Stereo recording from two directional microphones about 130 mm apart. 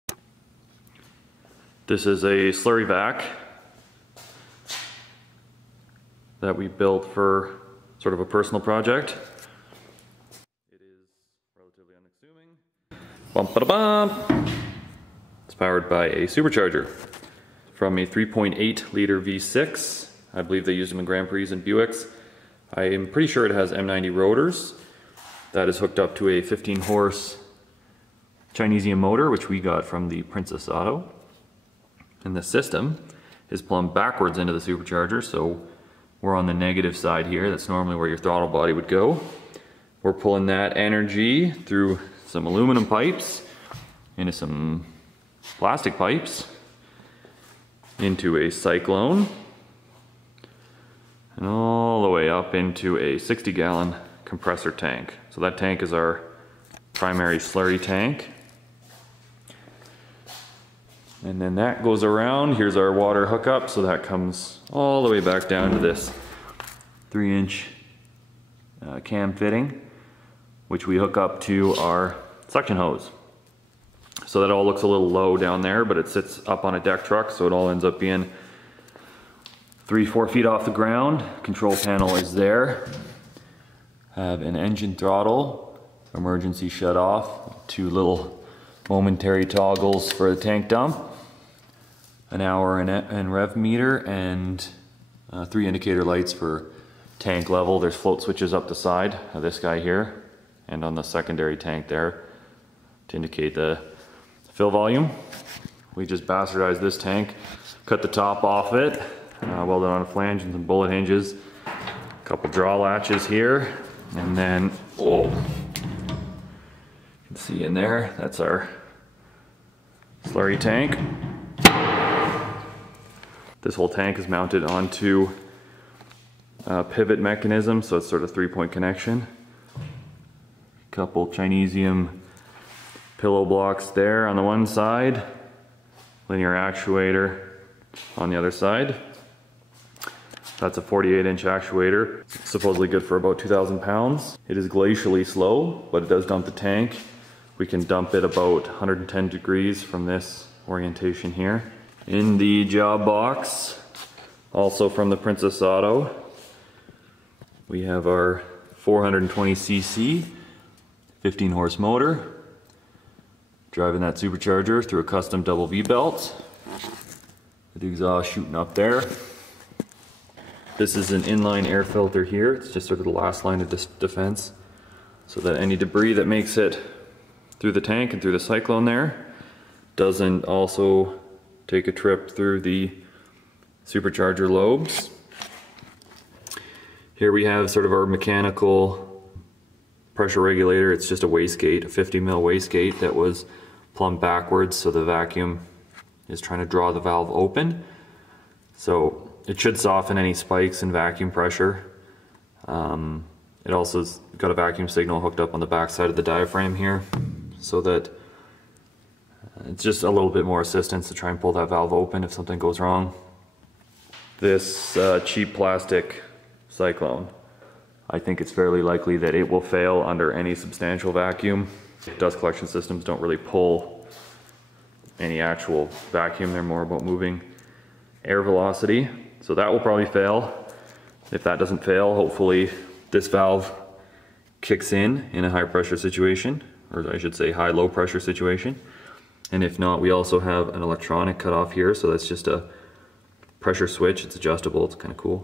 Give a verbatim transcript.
This is a slurry vac that we built for sort of a personal project. It is relatively unassuming. Bum, ba, da, bum. It's powered by a supercharger from a three point eight liter V six. I believe they used them in Grand Prix and Buicks. I am pretty sure it has M ninety rotors. That is hooked up to a fifteen horse Chinesium motor, which we got from the Princess Auto. And the system is plumbed backwards into the supercharger, so we're on the negative side here. That's normally where your throttle body would go. We're pulling that energy through some aluminum pipes into some plastic pipes into a cyclone and all the way up into a sixty gallon compressor tank. So that tank is our primary slurry tank. And then that goes around. Here's our water hookup, so that comes all the way back down to this three inch uh, cam fitting, which we hook up to our suction hose. So that all looks a little low down there, but it sits up on a deck truck, so it all ends up being three, four feet off the ground. Control panel is there. Have an engine throttle, emergency shut off, two little momentary toggles for the tank dump, an hour and, and rev meter, and uh, three indicator lights for tank level. There's float switches up the side of this guy here and on the secondary tank there to indicate the fill volume. We just bastardized this tank, cut the top off it, uh, welded on a flange and some bullet hinges, a couple draw latches here, and then, oh, you can see in there, that's our slurry tank. This whole tank is mounted onto a pivot mechanism, so it's sort of three-point connection. A couple Chinesium pillow blocks there on the one side, linear actuator on the other side. That's a forty-eight inch actuator, supposedly good for about two thousand pounds. It is glacially slow, but it does dump the tank. We can dump it about one hundred ten degrees from this orientation here. In the job box, also from the Princess Auto, we have our four hundred twenty c c fifteen horse motor, driving that supercharger through a custom double V belt with the exhaust shooting up there. This is an inline air filter here. It's just sort of the last line of defense, so that any debris that makes it through the tank and through the cyclone there doesn't also take a trip through the supercharger lobes. Here we have sort of our mechanical pressure regulator. It's just a wastegate, a fifty mil wastegate that was plumbed backwards, so the vacuum is trying to draw the valve open. So it should soften any spikes in vacuum pressure. Um, it also's got a vacuum signal hooked up on the back side of the diaphragm here, so that it's just a little bit more assistance to try and pull that valve open if something goes wrong. This uh, cheap plastic cyclone, I think it's fairly likely that it will fail under any substantial vacuum. Dust collection systems don't really pull any actual vacuum, they're more about moving air velocity. So that will probably fail. If that doesn't fail, hopefully this valve kicks in in a high pressure situation, or I should say high low pressure situation. And if not, we also have an electronic cutoff here, so that's just a pressure switch. It's adjustable, it's kind of cool.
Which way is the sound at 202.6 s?
5° right (ahead or behind).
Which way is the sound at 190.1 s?
15° right (ahead or behind).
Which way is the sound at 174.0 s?
10° right (ahead or behind).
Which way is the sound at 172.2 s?
40° right (ahead or behind).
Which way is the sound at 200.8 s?
Centre (ahead or behind).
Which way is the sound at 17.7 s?
10° right (ahead or behind).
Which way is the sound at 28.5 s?
Centre (ahead or behind).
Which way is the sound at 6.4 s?
5° right (ahead or behind).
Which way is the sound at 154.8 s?
10° right (ahead or behind).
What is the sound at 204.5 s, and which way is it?
Speech, 15° right (ahead or behind).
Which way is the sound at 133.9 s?
15° left (ahead or behind).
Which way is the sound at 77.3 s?
10° right (ahead or behind).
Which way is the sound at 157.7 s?
15° right (ahead or behind).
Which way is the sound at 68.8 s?
5° right (ahead or behind).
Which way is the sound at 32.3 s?
Centre (ahead or behind).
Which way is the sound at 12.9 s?
Centre (ahead or behind).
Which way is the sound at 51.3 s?
Centre (ahead or behind).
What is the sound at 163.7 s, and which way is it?
Speech, 5° left (ahead or behind).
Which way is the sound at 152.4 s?
5° right (ahead or behind).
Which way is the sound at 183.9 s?
10° right (ahead or behind).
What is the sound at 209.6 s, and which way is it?
Speech, 5° right (ahead or behind).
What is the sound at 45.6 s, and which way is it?
Speech, centre (ahead or behind).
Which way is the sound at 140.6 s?
5° right (ahead or behind).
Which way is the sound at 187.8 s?
5° right (ahead or behind).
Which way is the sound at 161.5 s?
10° right (ahead or behind).